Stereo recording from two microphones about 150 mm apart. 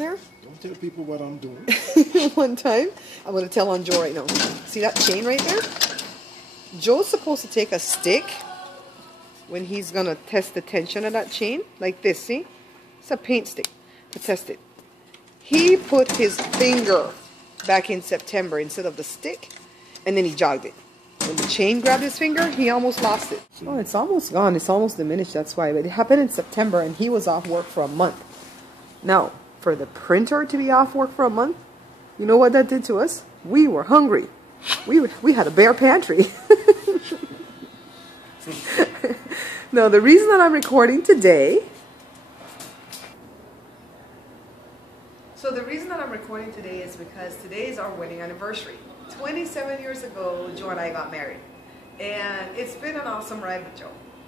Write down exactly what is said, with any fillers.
Don't tell people what I'm doing. One time, I'm going to tell on Joe right now. See that chain right there? Joe's supposed to take a stick when he's going to test the tension of that chain. Like this, see? It's a paint stick to test it. He put his finger back in September instead of the stick, and then he jogged it. When the chain grabbed his finger, he almost lost it. Oh, it's almost gone. It's almost diminished, that's why. But it happened in September, and he was off work for a month. Now, for the printer to be off work for a month, you know what that did to us? We were hungry. We, we had a bare pantry. Now, the reason that I'm recording today... So the reason that I'm recording today is because today is our wedding anniversary. twenty-seven years ago, Joe and I got married. And it's been an awesome ride with Joe.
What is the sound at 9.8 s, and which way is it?
Speech, 5° left (ahead or behind).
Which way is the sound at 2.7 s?
5° right (ahead or behind).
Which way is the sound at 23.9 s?
30° right (ahead or behind).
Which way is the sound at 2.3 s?
20° right (ahead or behind).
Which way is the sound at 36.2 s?
20° right (ahead or behind).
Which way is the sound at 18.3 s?
Centre (ahead or behind).